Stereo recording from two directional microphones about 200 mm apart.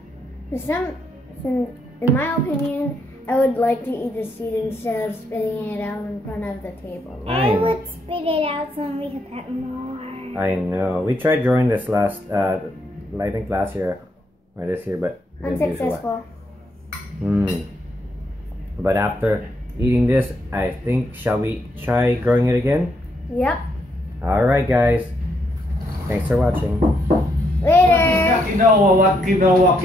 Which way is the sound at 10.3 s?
10° right (ahead or behind).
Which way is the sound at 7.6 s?
30° right (ahead or behind).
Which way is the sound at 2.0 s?
10° left (ahead or behind).